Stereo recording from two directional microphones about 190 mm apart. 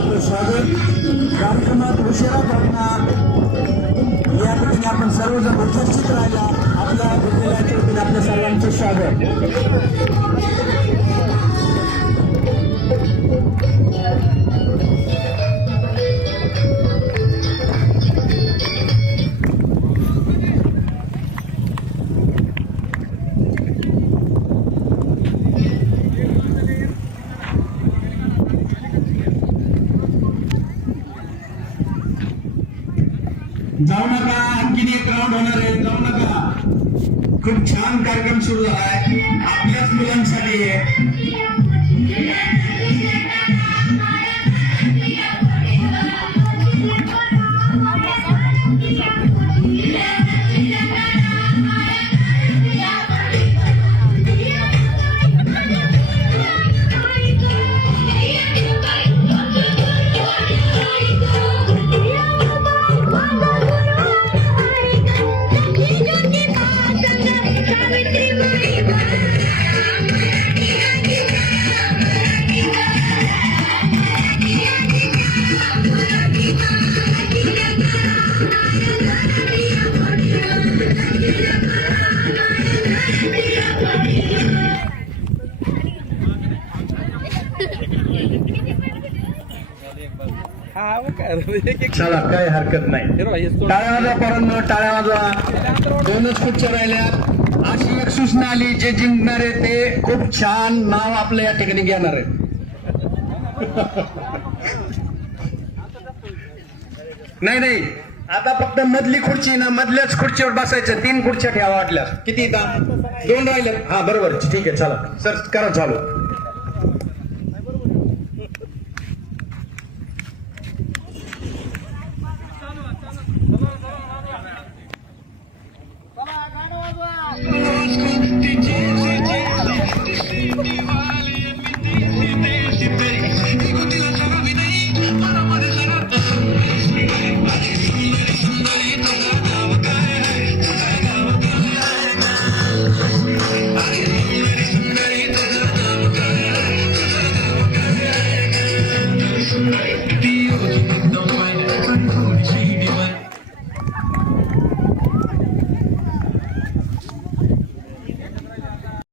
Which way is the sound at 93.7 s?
Centre (ahead or behind).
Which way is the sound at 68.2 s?
45° right (ahead or behind).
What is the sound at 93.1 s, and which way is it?
Speech, 55° right (ahead or behind).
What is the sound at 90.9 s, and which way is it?
Speech, 45° right (ahead or behind).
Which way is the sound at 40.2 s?
90° left.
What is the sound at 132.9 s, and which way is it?
Music, 40° right (ahead or behind).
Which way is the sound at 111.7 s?
30° left (ahead or behind).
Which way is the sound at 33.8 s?
35° left (ahead or behind).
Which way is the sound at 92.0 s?
5° right (ahead or behind).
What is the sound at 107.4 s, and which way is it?
A man's voice, 5° right (ahead or behind).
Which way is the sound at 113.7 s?
40° left (ahead or behind).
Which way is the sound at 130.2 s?
35° right (ahead or behind).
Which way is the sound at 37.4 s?
65° left (ahead or behind).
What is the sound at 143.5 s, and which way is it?
Music, 40° right (ahead or behind).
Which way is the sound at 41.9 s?
85° left.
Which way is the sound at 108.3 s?
20° right (ahead or behind).